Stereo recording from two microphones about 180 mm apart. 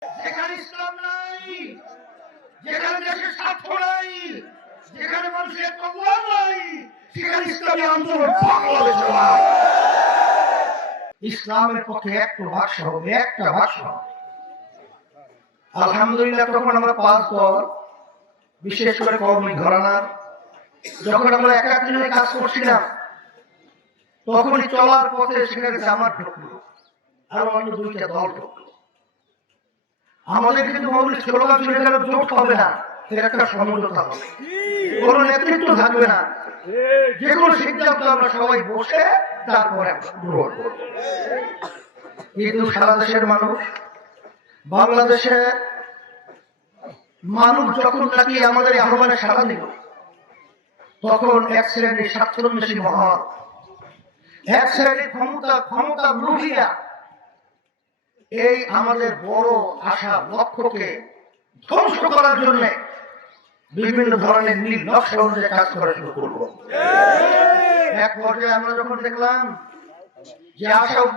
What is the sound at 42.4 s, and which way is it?
A man's voice, 65° right (ahead or behind).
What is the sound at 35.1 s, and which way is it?
A man's voice, 70° right (ahead or behind).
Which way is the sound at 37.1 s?
70° right (ahead or behind).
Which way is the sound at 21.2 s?
70° right (ahead or behind).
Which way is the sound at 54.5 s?
70° right (ahead or behind).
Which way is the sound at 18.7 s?
70° right (ahead or behind).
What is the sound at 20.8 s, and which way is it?
A man's voice, 50° right (ahead or behind).